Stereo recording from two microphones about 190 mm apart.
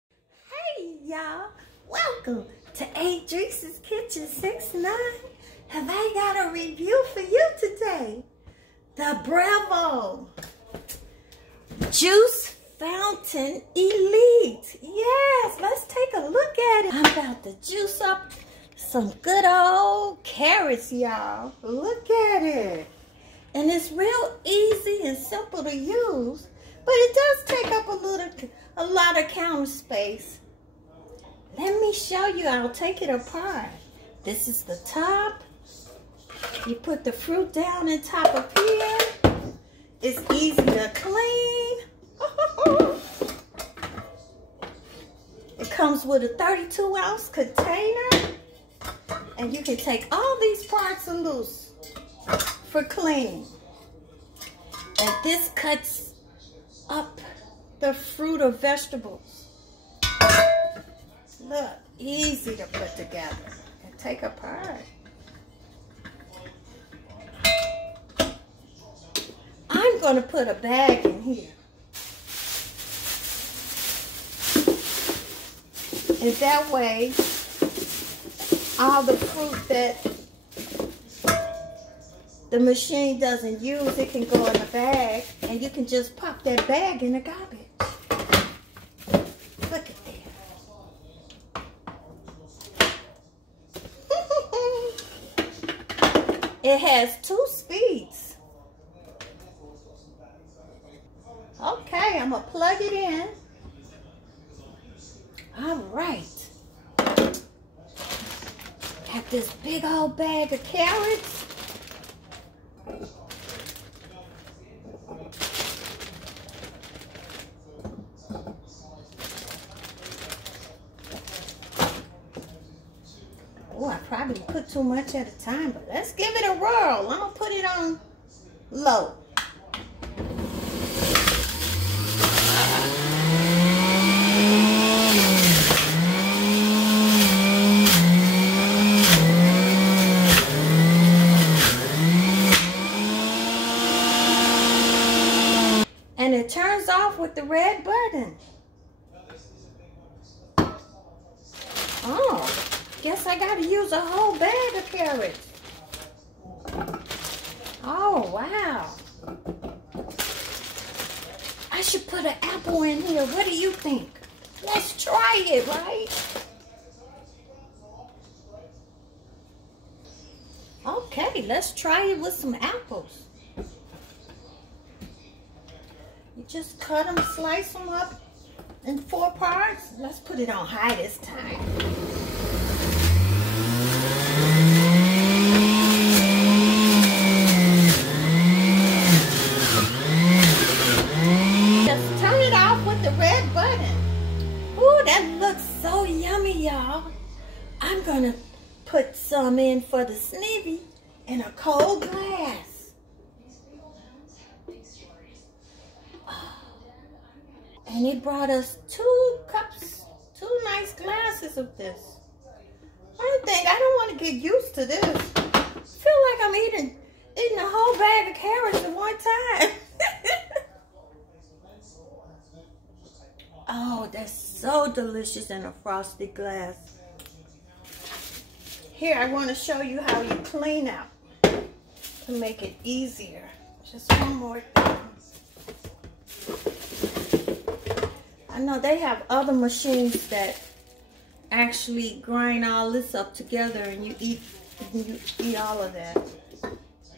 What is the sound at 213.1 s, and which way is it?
A woman's voice, 20° right (ahead or behind).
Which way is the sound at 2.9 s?
15° right (ahead or behind).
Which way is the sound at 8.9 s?
15° right (ahead or behind).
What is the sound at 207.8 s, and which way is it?
A woman's voice, 15° right (ahead or behind).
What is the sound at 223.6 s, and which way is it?
A woman's voice, 20° right (ahead or behind).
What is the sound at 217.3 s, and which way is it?
Speech, 15° right (ahead or behind).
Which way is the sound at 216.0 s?
20° right (ahead or behind).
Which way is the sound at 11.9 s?
5° right (ahead or behind).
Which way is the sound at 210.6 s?
20° right (ahead or behind).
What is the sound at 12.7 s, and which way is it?
A child's voice, 15° right (ahead or behind).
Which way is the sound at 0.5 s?
15° right (ahead or behind).